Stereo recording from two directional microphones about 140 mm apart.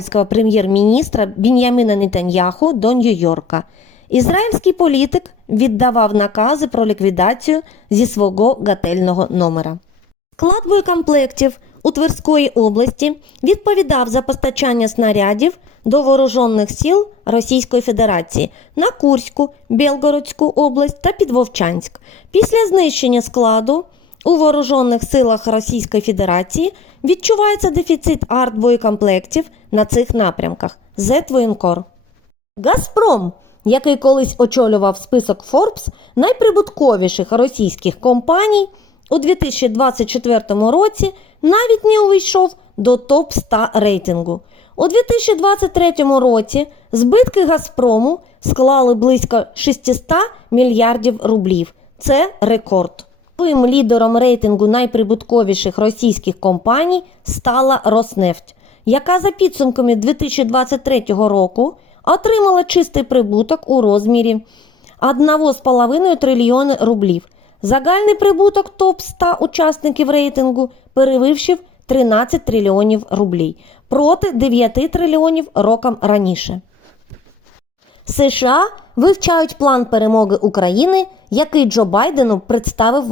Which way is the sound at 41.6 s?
40° left (ahead or behind).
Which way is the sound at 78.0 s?
40° left (ahead or behind).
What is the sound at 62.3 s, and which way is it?
Speech, 40° left (ahead or behind).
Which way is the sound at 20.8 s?
50° left (ahead or behind).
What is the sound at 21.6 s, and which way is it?
Speech, 60° left (ahead or behind).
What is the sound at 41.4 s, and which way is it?
Speech, 25° left (ahead or behind).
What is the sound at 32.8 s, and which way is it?
Speech, 25° left (ahead or behind).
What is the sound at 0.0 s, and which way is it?
Speech, 50° left (ahead or behind).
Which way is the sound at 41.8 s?
35° left (ahead or behind).